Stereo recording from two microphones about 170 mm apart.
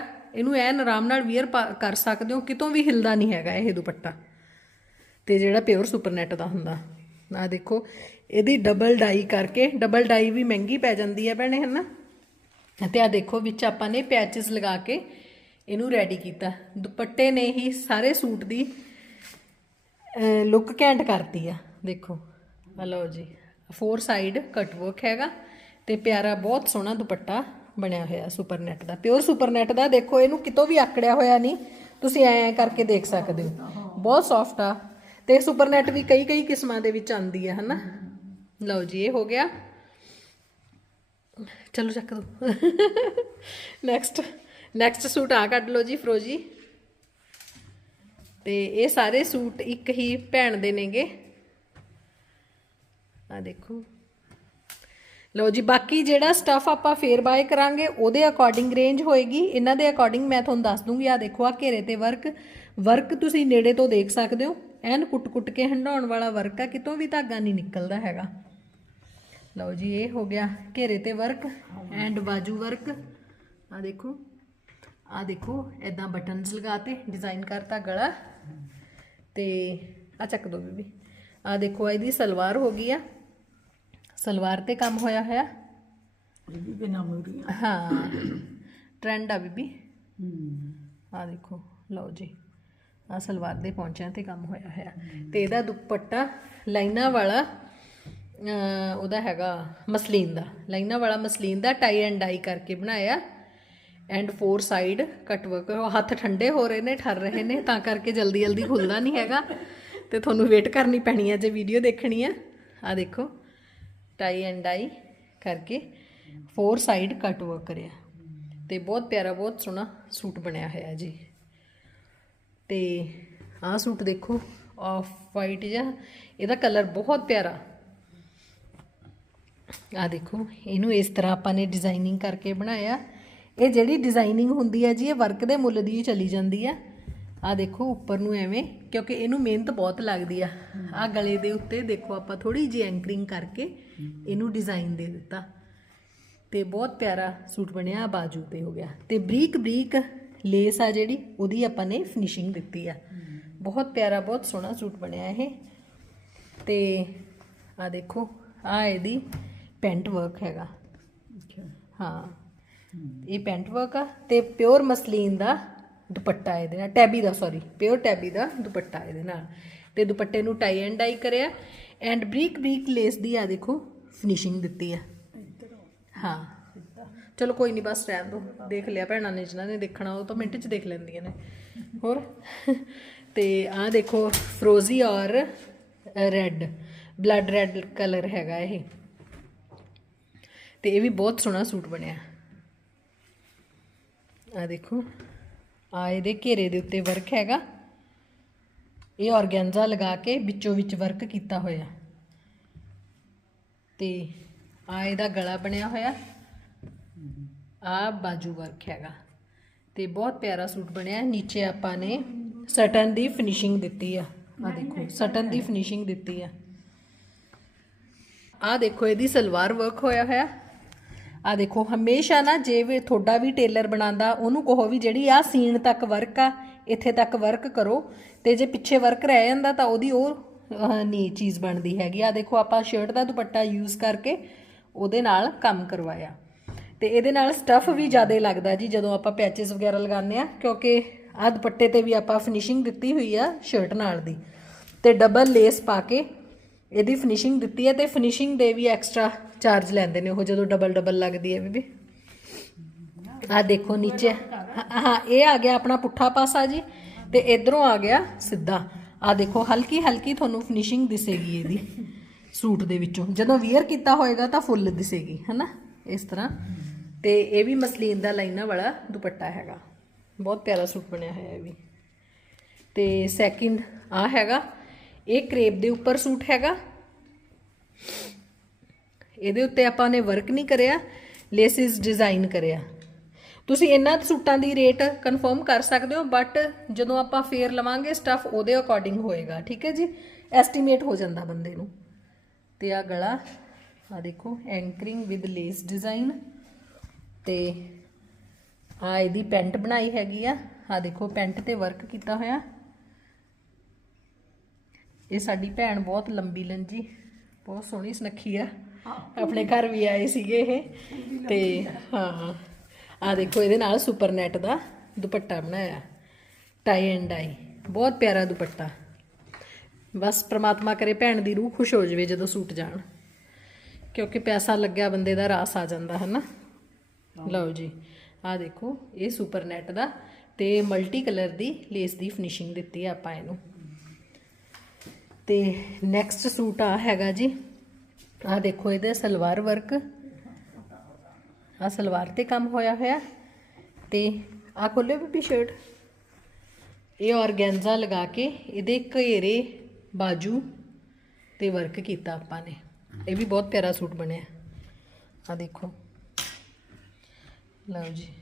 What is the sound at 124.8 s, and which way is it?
A woman's voice, centre (ahead or behind).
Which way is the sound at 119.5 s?
Centre (ahead or behind).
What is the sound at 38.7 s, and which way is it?
Speech, centre (ahead or behind).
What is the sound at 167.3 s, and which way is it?
A woman's voice, 10° right (ahead or behind).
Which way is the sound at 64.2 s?
15° right (ahead or behind).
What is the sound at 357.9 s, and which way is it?
A woman's voice, centre (ahead or behind).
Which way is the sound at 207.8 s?
Centre (ahead or behind).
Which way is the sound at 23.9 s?
Centre (ahead or behind).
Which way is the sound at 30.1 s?
15° right (ahead or behind).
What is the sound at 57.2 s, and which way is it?
A woman's voice, 10° right (ahead or behind).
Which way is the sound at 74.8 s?
15° right (ahead or behind).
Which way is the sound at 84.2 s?
5° right (ahead or behind).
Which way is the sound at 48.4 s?
Centre (ahead or behind).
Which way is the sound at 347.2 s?
Centre (ahead or behind).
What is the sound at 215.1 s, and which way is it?
A woman's voice, 5° left (ahead or behind).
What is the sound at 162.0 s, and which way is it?
A woman's voice, 5° right (ahead or behind).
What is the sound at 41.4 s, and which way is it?
Speech, 5° left (ahead or behind).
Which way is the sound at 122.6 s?
10° left (ahead or behind).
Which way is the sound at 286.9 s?
Centre (ahead or behind).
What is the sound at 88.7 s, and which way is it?
A woman's voice, centre (ahead or behind).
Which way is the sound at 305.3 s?
15° right (ahead or behind).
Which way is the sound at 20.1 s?
10° left (ahead or behind).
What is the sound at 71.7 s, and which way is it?
A man's voice, 15° right (ahead or behind).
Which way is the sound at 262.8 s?
Centre (ahead or behind).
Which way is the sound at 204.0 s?
Centre (ahead or behind).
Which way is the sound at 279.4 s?
Centre (ahead or behind).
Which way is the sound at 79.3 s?
25° right (ahead or behind).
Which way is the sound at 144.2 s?
15° right (ahead or behind).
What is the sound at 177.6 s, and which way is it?
A woman's voice, 10° right (ahead or behind).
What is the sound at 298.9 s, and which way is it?
A woman's voice, 20° right (ahead or behind).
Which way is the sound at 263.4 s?
15° right (ahead or behind).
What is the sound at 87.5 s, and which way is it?
A woman's voice, 5° right (ahead or behind).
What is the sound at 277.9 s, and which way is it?
Snort, 5° left (ahead or behind).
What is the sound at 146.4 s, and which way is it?
A woman's voice, 15° right (ahead or behind).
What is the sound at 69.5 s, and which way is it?
A woman's voice, 15° right (ahead or behind).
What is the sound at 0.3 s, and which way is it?
A woman's voice, centre (ahead or behind).